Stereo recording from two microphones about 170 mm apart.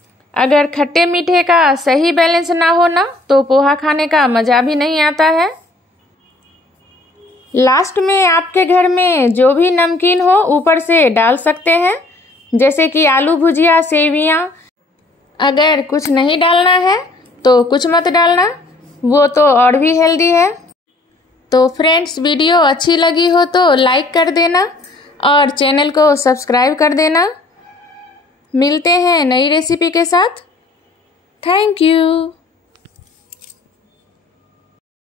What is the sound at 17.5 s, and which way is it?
A woman's voice, 25° left (ahead or behind).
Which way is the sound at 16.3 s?
30° left (ahead or behind).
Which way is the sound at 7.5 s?
20° left (ahead or behind).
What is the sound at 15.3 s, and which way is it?
A woman's voice, 25° left (ahead or behind).